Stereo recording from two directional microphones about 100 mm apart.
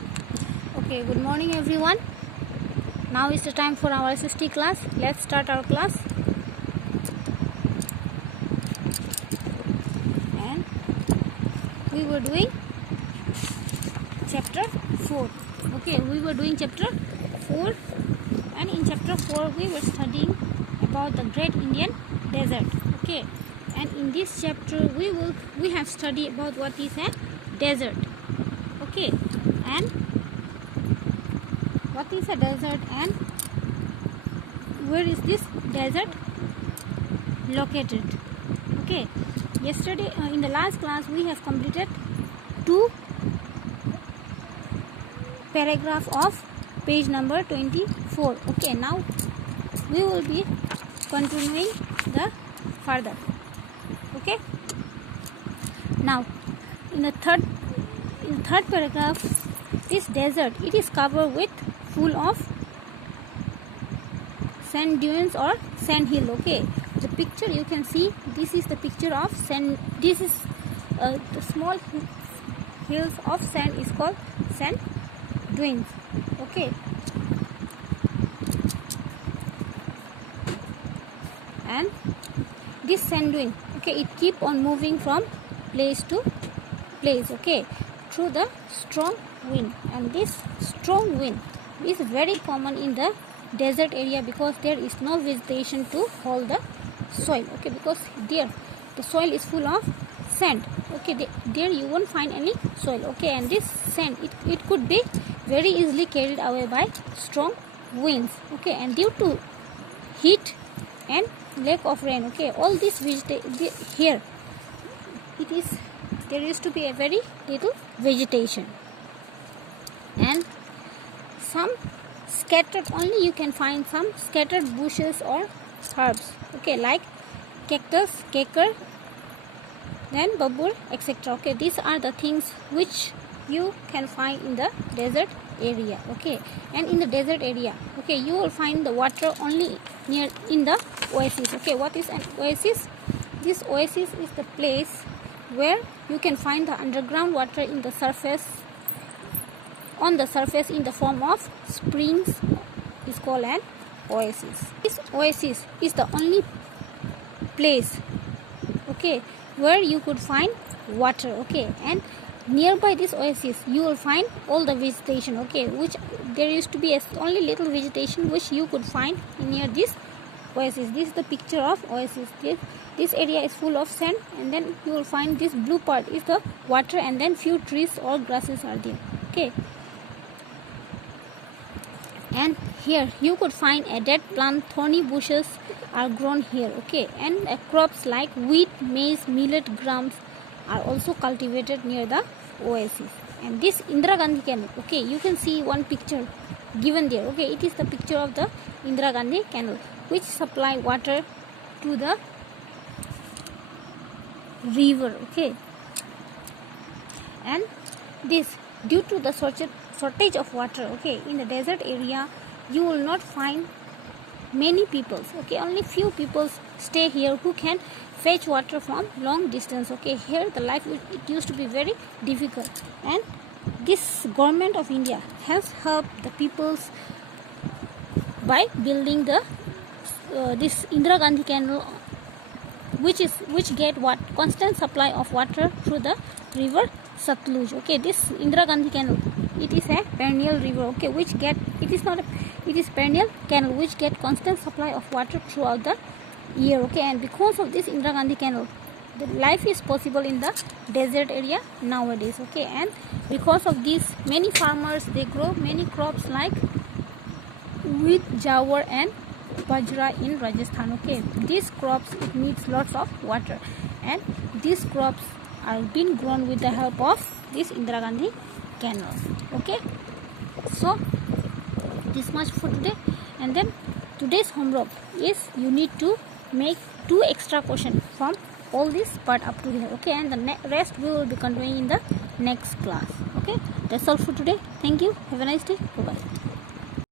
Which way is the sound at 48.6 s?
35° right (ahead or behind).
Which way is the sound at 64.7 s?
30° right (ahead or behind).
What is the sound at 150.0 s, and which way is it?
Speech, 45° right (ahead or behind).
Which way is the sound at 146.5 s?
40° right (ahead or behind).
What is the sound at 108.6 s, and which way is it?
Speech, 45° right (ahead or behind).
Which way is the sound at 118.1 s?
55° right (ahead or behind).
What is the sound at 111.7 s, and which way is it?
Speech, 55° right (ahead or behind).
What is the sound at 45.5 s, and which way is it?
Speech, 25° right (ahead or behind).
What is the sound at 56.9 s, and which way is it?
A woman's voice, 20° right (ahead or behind).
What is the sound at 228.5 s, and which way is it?
Speech, 75° right (ahead or behind).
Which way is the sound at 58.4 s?
25° right (ahead or behind).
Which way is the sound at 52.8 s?
15° right (ahead or behind).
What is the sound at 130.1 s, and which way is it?
Speech, 50° right (ahead or behind).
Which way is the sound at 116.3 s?
20° right (ahead or behind).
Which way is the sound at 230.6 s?
70° right (ahead or behind).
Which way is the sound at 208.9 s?
30° right (ahead or behind).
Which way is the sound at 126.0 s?
70° right (ahead or behind).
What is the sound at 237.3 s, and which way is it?
Speech, 65° right (ahead or behind).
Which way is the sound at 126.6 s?
50° right (ahead or behind).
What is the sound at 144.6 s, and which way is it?
Speech, 25° right (ahead or behind).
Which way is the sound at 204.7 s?
10° right (ahead or behind).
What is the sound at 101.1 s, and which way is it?
Speech, 45° right (ahead or behind).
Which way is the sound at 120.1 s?
50° right (ahead or behind).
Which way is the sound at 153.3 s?
30° right (ahead or behind).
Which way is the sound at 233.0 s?
70° right (ahead or behind).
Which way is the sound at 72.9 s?
20° right (ahead or behind).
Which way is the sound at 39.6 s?
15° right (ahead or behind).